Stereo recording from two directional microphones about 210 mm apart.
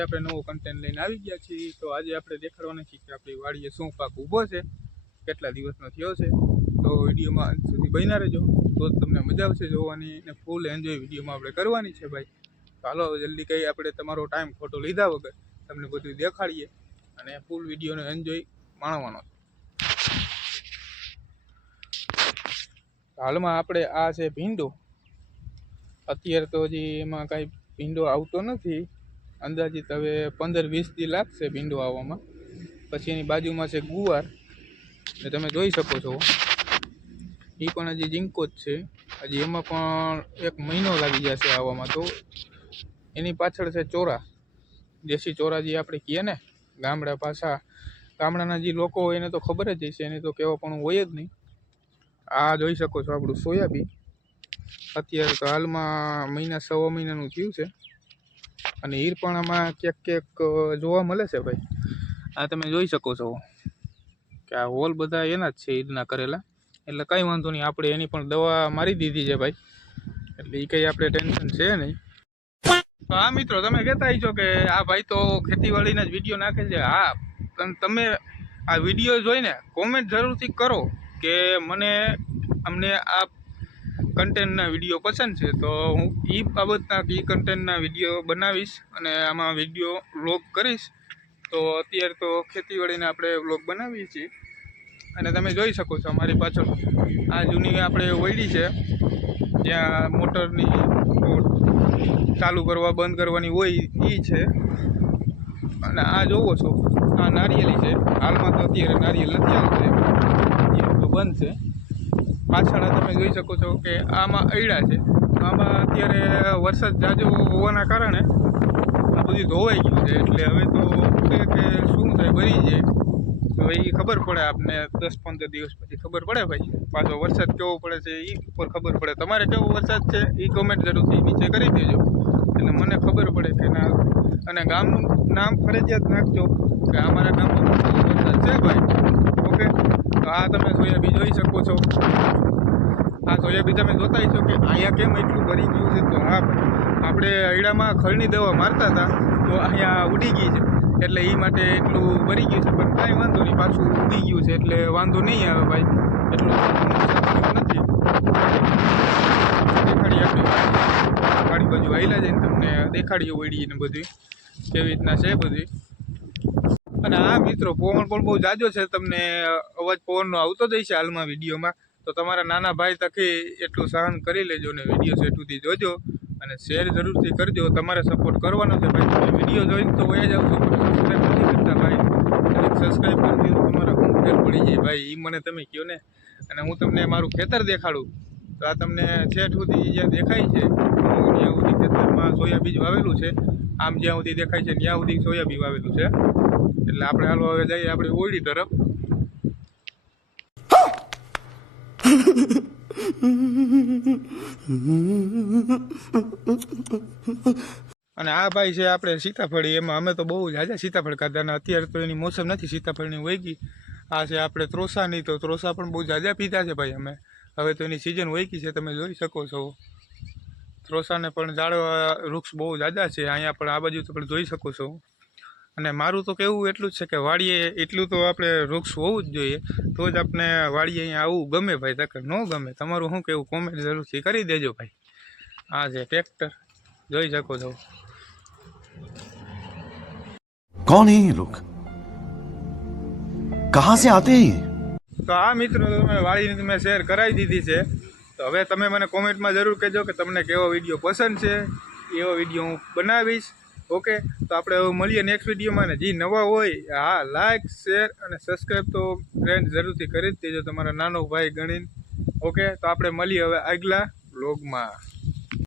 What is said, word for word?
આપણે નવો કન્ટેન્ટ લઈને આવી ગયા છીએ। તો આજે આપણે દેખાડવાના છીએ કે આપણી વાડીએ શું પાક ઊભો છે, કેટલા દિવસનો થયો છે। તો વિડીયોમાં અંત સુધી બન્યા રહેજો તો તમને મજા આવશે જોવાની અને ફૂલ એન્જોય વિડીયોમાં આપણે કરવાની છે ભાઈ। ચાલો જલ્દી કંઈ આપણે તમારો ટાઈમ ખોટો લીધા વગર તમને બધું દેખાડીએ અને ફૂલ વિડીયોનો એન્જોય માણવાનો છે। હાલમાં આપણે આ છે ભીંડો, અત્યારે તો હજી એમાં કાંઈ ભીંડો આવતો નથી, અંદાજિત હવે પંદર વીસ દી લાગશે ભીંડો આવવામાં। પછી એની બાજુમાં છે ગુવાર, ને તમે જોઈ શકો છો એ પણ હજી ઝીંકો જ છે, હજી એમાં પણ એક મહિનો લાગી જશે આવવામાં। તો એની પાછળ છે ચોરા, દેશી ચોરા જે આપણે કહીએ ને ગામડા પાછા, ગામડાના જે લોકો હોય એને તો ખબર જ હશે, એને તો કહેવા પણ હોય જ નહીં। આ જોઈ શકો છો આપણું સોયાબીન, અત્યારે તો હાલમાં મહિના સવા મહિનાનું થયું છે અને હીર પણ આમાં ક્યાંક ક્યાંક જોવા મળે છે ભાઈ। આ તમે જોઈ શકો છો કે આ હોલ બધા એના જ છે હીરના કરેલા, એટલે કંઈ વાંધો નહીં, આપણે એની પણ દવા મારી દીધી છે ભાઈ, એટલે એ કંઈ આપણે ટેન્શન છે નહીં। તો હા મિત્રો, તમે કહેતા છો કે આ ભાઈ તો ખેતીવાડીના જ વિડીયો નાખે છે। હા, પણ તમે આ વિડીયો જોઈને કોમેન્ટ જરૂરથી કરો કે મને અમને આ કન્ટેન્ટના વિડીયો પસંદ છે, તો હું એ બાબતના એ કન્ટેન્ટના વિડીયો બનાવીશ અને આમાં વિડીયો વ્લોગ કરીશ। તો અત્યારે તો ખેતીવાડીને આપણે વ્લોગ બનાવીએ છીએ અને તમે જોઈ શકો છો અમારી પાછળ આ જૂની આપણે ઓયડી છે, જ્યાં મોટરની ચાલુ કરવા બંધ કરવાની હોય એ છે। અને આ જોવો છો આ નારિયેલી છે, હાલમાં તો અત્યારે નારિયેલ નથી આવશે, તો બંધ છે। પાછળ તમે જોઈ શકો છો કે આમાં અયડા છે, આમાં અત્યારે વરસાદ જાજો હોવાના કારણે આ બધું ધોવાઈ ગયું છે, એટલે હવે તો કે શું થાય ભરી જાય હવે એ ખબર પડે આપને, દસ પંદર દિવસ પછી ખબર પડે ભાઈ, પાછો વરસાદ કેવો પડે છે એ ઉપર ખબર પડે। તમારે કેવો વરસાદ છે એ કોમેન્ટ જરૂરથી નીચે કરી દેજો એટલે મને ખબર પડે કે ના, અને ગામનું નામ ફરજિયાત નાખજો કે અમારા ગામમાં વરસાદ છે ભાઈ, ઓકે। તો આ તમે સોયાબીન જોઈ શકો છો, આ સોયાબીન તમે જોતા છો કે અહીંયા કેમ એટલું ભરી ગયું છે। તો હા, આપણે અયડામાં ખળની દવા મારતા હતા તો અહીંયા ઉડી ગઈ છે, એટલે એ માટે એટલું ભરી ગયું છે, પણ કાંઈ વાંધો નહીં, પાછું ઉડી ગયું છે એટલે વાંધો નહીં આવે ભાઈ, એટલું નથી। દેખાડી આપણી વાડી બાજુ આવેલા જઈને તમને દેખાડીએ ઓયડી ને બધી કેવી રીતના છે બધી। અને હા મિત્રો, પવન પણ બહુ જાજો છે, તમને અવાજ પવનનો આવતો જ છે હાલમાં વિડીયોમાં, તો તમારા નાના ભાઈ તકે એટલું સહન કરી લેજો ને વિડીયો સેટુથી જોજો અને શેર જરૂરથી કરજો, તમારે સપોર્ટ કરવાનો છે ભાઈ। તમે વિડીયો જોઈને તો વયા જાવ છો, સબસ્ક્રાઈબ નથી કરતા ભાઈ, સબસ્ક્રાઈબ કરી દીધું તમારા હું ફેર પડી જાય ભાઈ, એ મને તમે કહો ને। અને હું તમને મારું ખેતર દેખાડું તો આ તમને છેઠ સુધી જ્યાં દેખાય છે ત્યાં સુધી ખેતરમાં સોયાબીન વાવેલું છે, આમ જ્યાં સુધી દેખાય છે ત્યાં સુધી સોયાબીન વાવેલું છે, એટલે આપણે હાલો હવે જઈએ આપણે ઓયડી તરફ। અને આ ભાઈ છે આપણે સીતાફળ, એમાં અમે તો બહુ જાજા સીતાફળ ખાધા ને અત્યારે તો એની મોસમ નથી સીતાફળની વહી ગઈ। આ છે આપણે ત્રોસાની, તો ત્રોસા પણ બહુ જાજા પીધા છે ભાઈ અમે, હવે તો એની સિઝન વહી ગઈ છે, તમે જોઈ શકો છો ત્રોસાને પણ ઝાડવા વૃક્ષ બહુ જાજા છે અહીંયા પણ, આ બાજુ તો પણ જોઈ શકો છો। અને મારું તો કહેવું એટલું જ છે કે વાડીએ એટલું તો આપણે વૃક્ષ હોવું જ જોઈએ, તો જ આપણે વાડીએ અહીંયા આવું ગમે ભાઈ, તક ન ગમે તમારું શું કહેવું કોમેન્ટ જરૂરથી કરી દેજો ભાઈ। આ છે ટ્રેક્ટર, જોઈ શકો છો। કોણ હે ये लोग, कहां से आते हैं? તો આ મિત્રો તમે વાડીની મેં શેર કરાવી દીધી છે, તો હવે તમે મને કોમેન્ટમાં જરૂર કહેજો કે તમને કેવો વિડીયો પસંદ છે, એવો વિડીયો હું બનાવીશ, ઓકે। તો આપણે હવે મળીએ નેક્સ્ટ વિડીયોમાં, ને જે નવા હોય હા લાઇક શેર અને સબસ્ક્રાઈબ તો ફ્રેન્ડ જરૂરથી કરી જ દેજો તમારા નાનો ભાઈ ગણીને, ઓકે। તો આપણે મળીએ હવે આગલા વ્લોગમાં।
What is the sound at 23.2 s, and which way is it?
A man's voice, centre (ahead or behind).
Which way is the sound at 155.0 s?
10° left (ahead or behind).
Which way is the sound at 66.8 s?
5° left (ahead or behind).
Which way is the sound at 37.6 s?
5° left (ahead or behind).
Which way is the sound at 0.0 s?
5° right (ahead or behind).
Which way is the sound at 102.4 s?
Centre (ahead or behind).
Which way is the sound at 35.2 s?
5° left (ahead or behind).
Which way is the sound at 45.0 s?
5° left (ahead or behind).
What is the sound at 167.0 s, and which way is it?
Speech, 5° left (ahead or behind).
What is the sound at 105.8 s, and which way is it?
Speech, 5° left (ahead or behind).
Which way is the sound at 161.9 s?
5° left (ahead or behind).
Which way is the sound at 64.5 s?
5° left (ahead or behind).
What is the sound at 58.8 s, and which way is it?
Speech, 10° left (ahead or behind).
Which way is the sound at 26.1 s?
Centre (ahead or behind).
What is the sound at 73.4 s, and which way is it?
Speech, 25° left (ahead or behind).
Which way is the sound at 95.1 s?
5° left (ahead or behind).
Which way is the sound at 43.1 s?
5° left (ahead or behind).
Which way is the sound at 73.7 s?
Centre (ahead or behind).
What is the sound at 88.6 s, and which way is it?
Speech, 5° left (ahead or behind).